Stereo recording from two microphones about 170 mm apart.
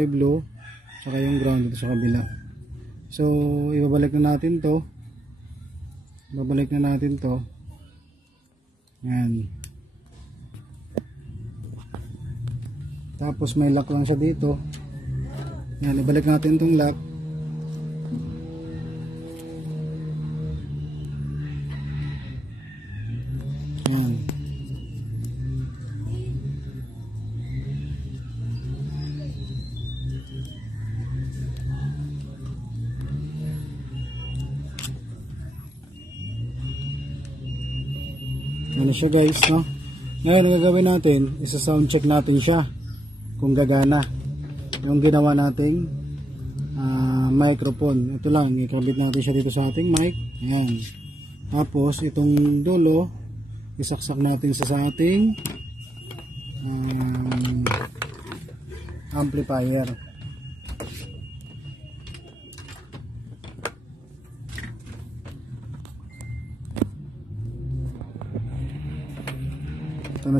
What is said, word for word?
Blue, saka yung ground dito sa kabila. So ibabalik na natin to. Babalik na natin to. Yan. Tapos may lock lang siya dito. Yan, ibalik natin tong lock. Yan. Ano siya guys, no? Ngayon ang gagawin natin, isa sound check natin siya kung gagana yung ginawa nating uh, microphone. Ito lang, ikabit natin siya dito sa ating mic. Ayan. Tapos itong dulo isaksak natin sa, sa ating um, amplifier.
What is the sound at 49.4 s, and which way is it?
Music, 45° right (ahead or behind).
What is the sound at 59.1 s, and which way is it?
Speech, 25° right (ahead or behind).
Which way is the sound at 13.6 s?
35° right (ahead or behind).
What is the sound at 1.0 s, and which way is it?
Speech, 50° right (ahead or behind).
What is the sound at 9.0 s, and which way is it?
Speech, 55° right (ahead or behind).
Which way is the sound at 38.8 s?
30° right (ahead or behind).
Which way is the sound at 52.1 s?
50° right (ahead or behind).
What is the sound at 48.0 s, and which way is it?
Speech, 30° right (ahead or behind).